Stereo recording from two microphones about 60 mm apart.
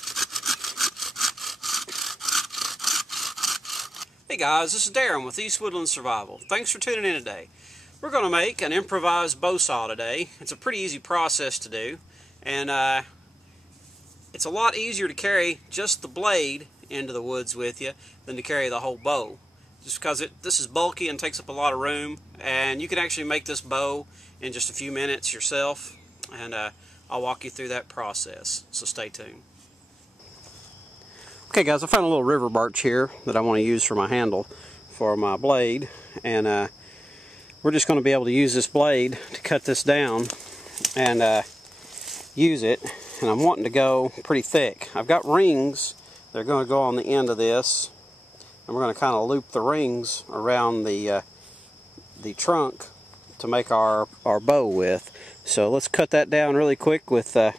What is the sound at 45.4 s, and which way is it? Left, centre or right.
Speech, left.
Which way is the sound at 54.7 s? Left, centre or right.
Right.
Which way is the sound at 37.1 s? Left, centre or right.
Centre.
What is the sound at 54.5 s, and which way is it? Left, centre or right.
Speech, centre.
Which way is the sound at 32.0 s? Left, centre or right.
Right.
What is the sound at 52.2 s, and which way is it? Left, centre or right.
Speech, left.